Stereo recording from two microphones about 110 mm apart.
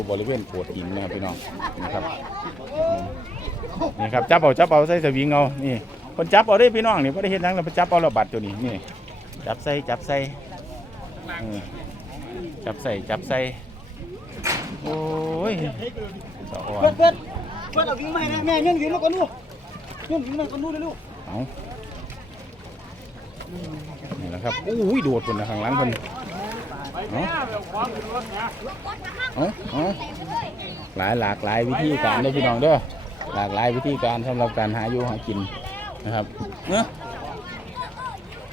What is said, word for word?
บริเวณโขดหินนะครับพี่น้องนะครับนี่ครับจับเอาจับเอาใส่สวิงเอานี่คนจับเอาได้พี่น้องนี่ก็ได้เห็นนั่งเราไปจับเอาระบาดตัวนี้นี่จับใส่จับใส่จับใส่จับใส่โอ้ยสะอ่อนเพื่อนเพื่อนเอาวิ่งมาให้แม่เงี้ยวิ่งมาก่อนลูกเงี้ยวิ่งมาก่อนลูกเลยลูกเอานี่แหละครับโอ้ยโดดคนนะข้างหลังคนเอาเอาหลายหลากหลายวิธีการได้พี่น้องเด้อหลากหลายวิธีการสำหรับการหาอยู่หากินนะครับเนาะ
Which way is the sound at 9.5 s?
20° left (ahead or behind).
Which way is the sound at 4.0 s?
10° left (ahead or behind).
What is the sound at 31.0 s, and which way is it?
Speech, 20° left (ahead or behind).